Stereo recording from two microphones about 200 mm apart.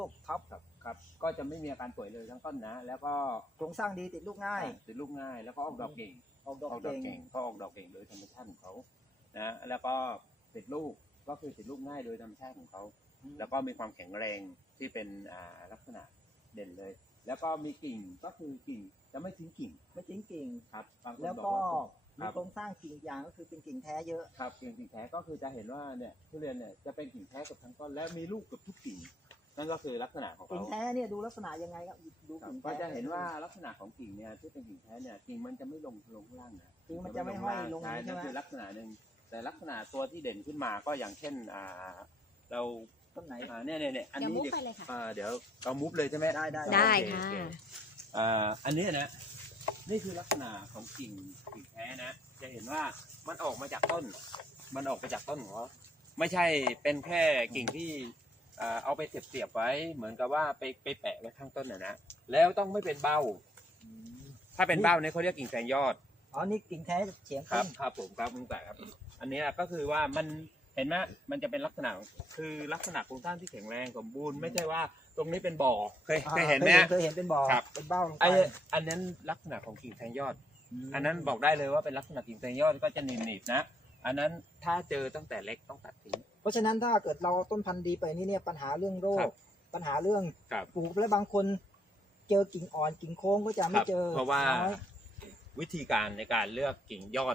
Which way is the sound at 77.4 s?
10° right (ahead or behind).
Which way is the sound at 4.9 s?
15° left (ahead or behind).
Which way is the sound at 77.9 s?
10° left (ahead or behind).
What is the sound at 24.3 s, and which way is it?
Speech, 20° left (ahead or behind).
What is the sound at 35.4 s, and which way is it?
Speech, 15° left (ahead or behind).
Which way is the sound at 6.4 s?
Centre (ahead or behind).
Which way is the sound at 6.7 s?
15° left (ahead or behind).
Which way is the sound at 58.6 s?
5° right (ahead or behind).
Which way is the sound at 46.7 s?
50° left (ahead or behind).